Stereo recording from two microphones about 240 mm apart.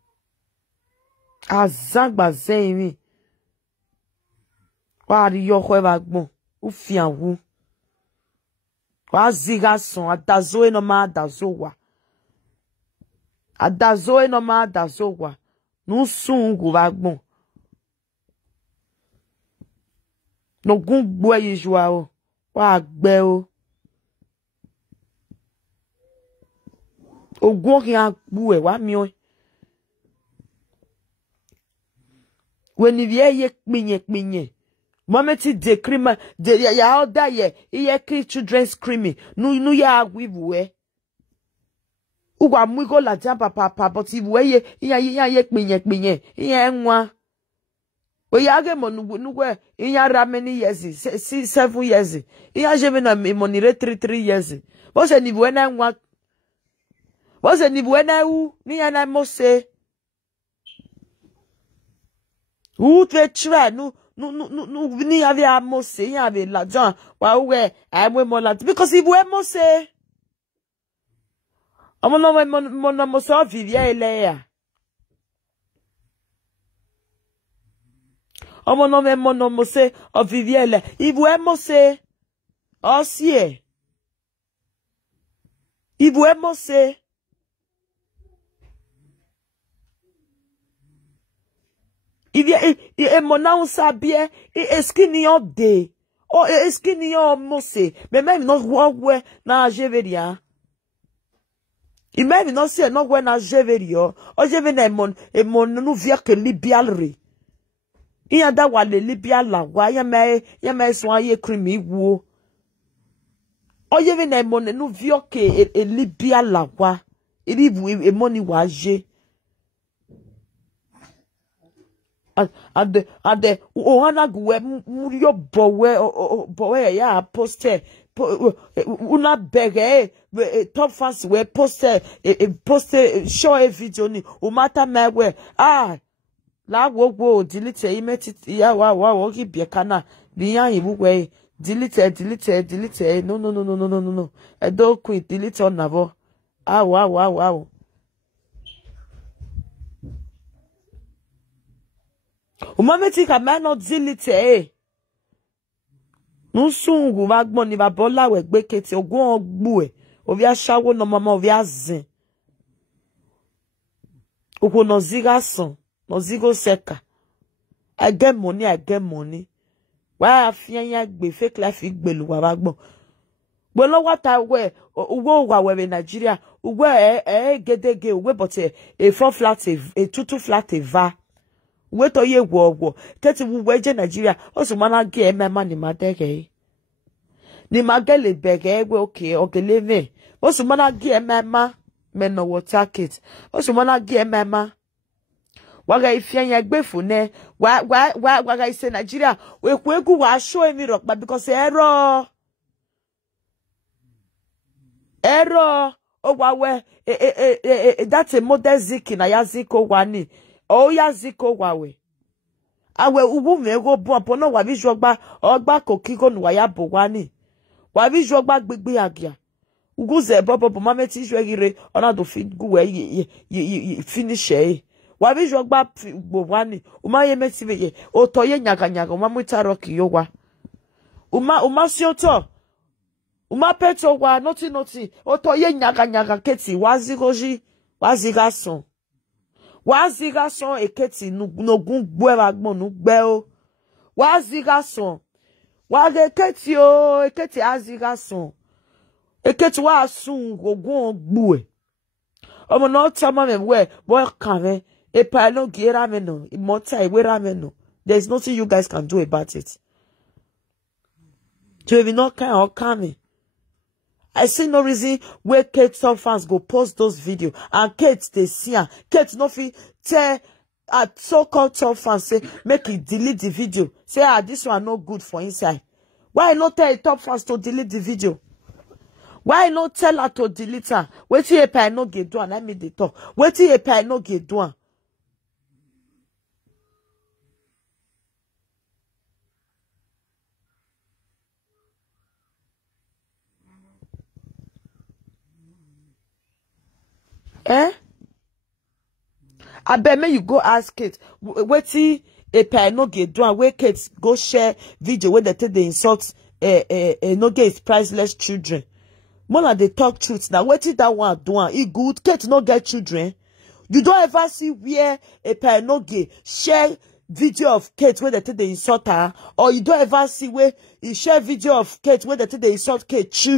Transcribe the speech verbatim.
Azagba zemi. Wa ri yo kwe bagbon. Ou fi an wou. Wa ziga son. Adazo e no ma adazo wa. Adazo e no ma adazo wa. Nou sun gu bagbon. No gun gbo yi jwa o. Wa agbe o. Ogun ki an gbo e wa mi o. When you ye kminye kminye. Momenti de crime de ya ya oda ye iye ki children screaming. Nu nu ya wivu Ugwa mwigo la jamba papa but ivu ye iya iya ye kminye kminye. Iya nwa. We yage monu nugwe iya ra many years six seven years. Iya jeve na monire three three years. Bose nivu na nwa. Bose nivu na u ni ya na mose. Ou tu try nous nous nous nous venir avec à Mosé y avait l'argent wa ouais à moi mon là because il voit Mosé on mon mon mon Mosé vivait là on mon mon mon Mosé vivait là il voit Mosé aussi il voit Mosé Il vient, il est mon nom sabien, il est-ce qu'il n'y a des, oh, est-ce qu'il n'y a mossé, mais même non, ouais, na jeveria. Il même non, c'est non, ouais, na jeveria, oh, je venais mon, et mon, nous vient que libialerie. Il y a d'avoir les libial là, ouais, y'a mais, y'a mais soigné crimi, ou. Oh, je venais mon, nous vient que, et libial là, ouais, il dit, vous, et mon, il va j'ai. Ade ade ohana guwe murio bowe bowe ya poster una bege top fans we poster poster show a video ni o mata mewe ah la wo wo delete image ya wa wa wo ki bi kana bi yan ibu we delete delete delete no no no no no no no e do quit delete on navo ah wa wa wa O momenti ka man not delete eh. Nou sungu vagbon ni va bola we gbe kete ogun ogbu e. O via shawo no mama o via zin. Uko noziga son, nozigo seka. I get money, I get money. Why afiyan ya gbe fake life igbelu wa bagbo. Well, what I wear, ugo wa we Nigeria, ugo eh eh gedege uwe but a a four flat a a two two flat a va. We to ye wo wo. Teti uwe je Nigeria. Also mana ge me mani madege. Ni magele bege we okay ogele me. Also mana ge me ma me no water kit. Also mana ge me ma. Waga ifian ya gbefu ne. Wa wa wa waga ise Nigeria. We kwegu wa show emi rock but because error. Error. Oh wawe. Eh eh eh eh eh. That's a model ziki na ya ziko wani. Oh ya ziko wawe. Awe ubu me go bo apono wa bi jogba ogba kokiko nu wa ya bo wani. Wa bi jogba gbegbe agia. Ugu ze bobo bo mama ti jwegire ona do fit gu we finish e. Wa bi jogba bo wani. Uma ye meti be o to ye nyaga nyaga uma muta rock yo wa. Uma uma si oto. Uma peto wa noti noti. O to ye nyaga nyaga keti wazigoji waziga son. Waziga son eketi no gun gbe bagbon nu gbe o. Waziga son. Wage eketi o eketi aziga son. Eketi wa sun ogun gbu e. Omo no tama me we boy kan e pa no gira me no. Imota e we ra me no. There is nothing you guys can do about it. So if you not kind or coming. I see no reason where Kate some fans go post those videos and Kate they see her. Kate no fi tell at so-called top fans say make it delete the video. Say ah this one no good for inside. Why not tell top fans to delete the video? Why not tell her to delete her? Wait till I no get do and I made the talk. Wait till I no get do. Eh? I bet me you go ask Kate. Wait till a no get done. Where Kate go share video where they take the insult. Eh eh eh no get his priceless children. More like they talk truth now. Wait till that one do it good. Kate no get children. You don't ever see where a no get share video of Kate where they take the insult her, or you don't ever see where he share video of Kate where they take the insult Kate children.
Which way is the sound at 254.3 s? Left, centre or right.
Centre.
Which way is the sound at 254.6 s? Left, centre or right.
Centre.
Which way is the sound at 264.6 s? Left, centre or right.
Centre.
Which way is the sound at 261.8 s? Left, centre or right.
Centre.